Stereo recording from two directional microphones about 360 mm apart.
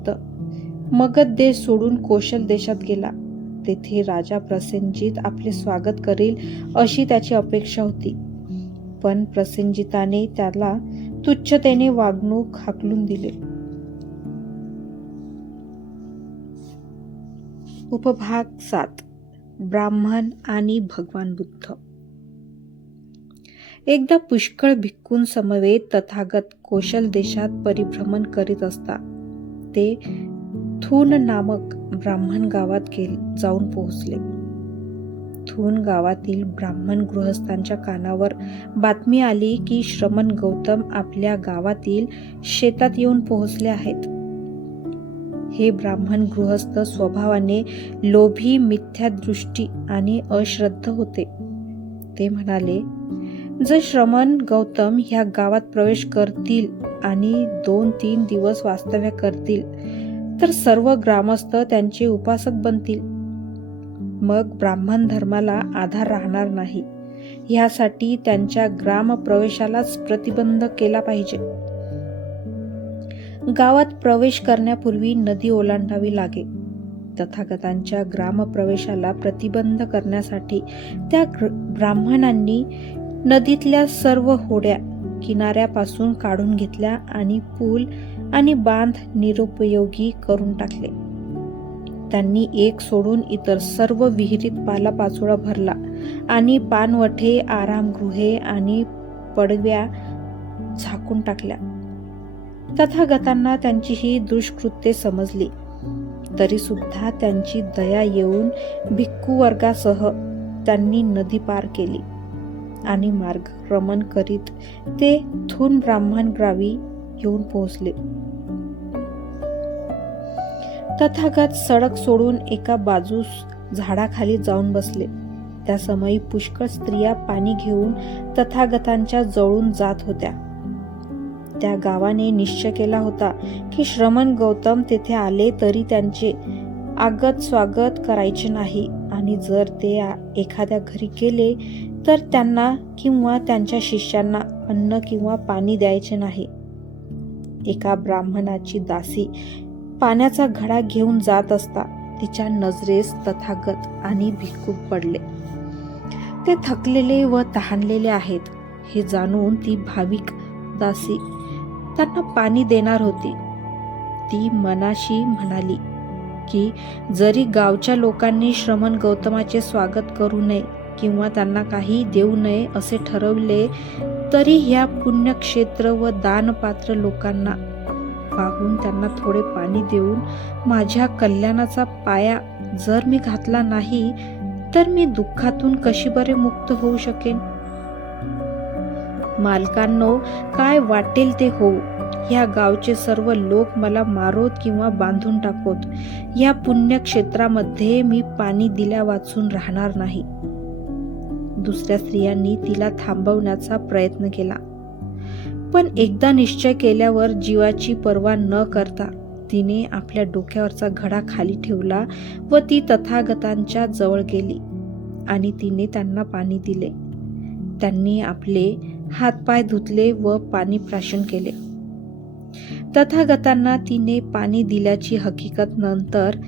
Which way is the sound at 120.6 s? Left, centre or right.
Centre.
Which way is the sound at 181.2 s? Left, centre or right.
Centre.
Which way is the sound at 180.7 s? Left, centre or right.
Centre.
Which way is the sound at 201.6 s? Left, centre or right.
Centre.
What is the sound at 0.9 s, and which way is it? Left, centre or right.
A woman's voice, centre.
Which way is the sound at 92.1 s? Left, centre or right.
Centre.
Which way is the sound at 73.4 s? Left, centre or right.
Centre.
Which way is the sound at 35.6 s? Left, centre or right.
Centre.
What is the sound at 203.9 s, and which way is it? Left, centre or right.
Speech, centre.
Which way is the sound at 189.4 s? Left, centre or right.
Centre.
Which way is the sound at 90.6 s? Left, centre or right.
Centre.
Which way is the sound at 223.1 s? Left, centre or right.
Centre.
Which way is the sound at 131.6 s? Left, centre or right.
Centre.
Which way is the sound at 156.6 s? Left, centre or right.
Centre.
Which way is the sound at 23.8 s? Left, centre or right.
Centre.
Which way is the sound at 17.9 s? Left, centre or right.
Centre.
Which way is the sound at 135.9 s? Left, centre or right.
Centre.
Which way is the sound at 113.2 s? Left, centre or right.
Centre.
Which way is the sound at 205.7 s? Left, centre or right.
Centre.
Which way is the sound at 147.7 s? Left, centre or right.
Centre.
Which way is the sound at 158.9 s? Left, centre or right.
Centre.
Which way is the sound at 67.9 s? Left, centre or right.
Centre.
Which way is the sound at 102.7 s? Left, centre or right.
Centre.